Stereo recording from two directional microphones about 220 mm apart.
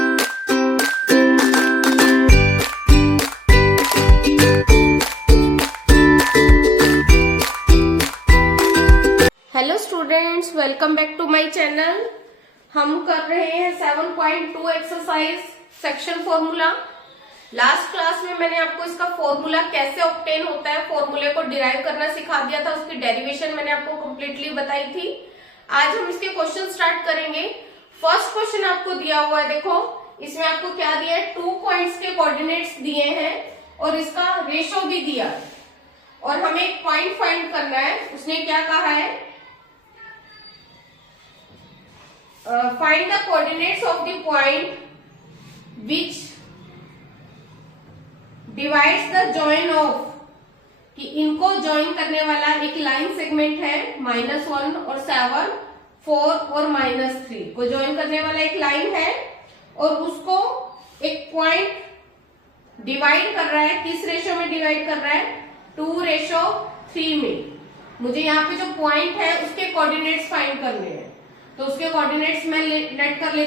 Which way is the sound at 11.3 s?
35° right (ahead or behind).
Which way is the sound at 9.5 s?
15° right (ahead or behind).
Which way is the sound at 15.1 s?
10° right (ahead or behind).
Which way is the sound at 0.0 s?
Centre (ahead or behind).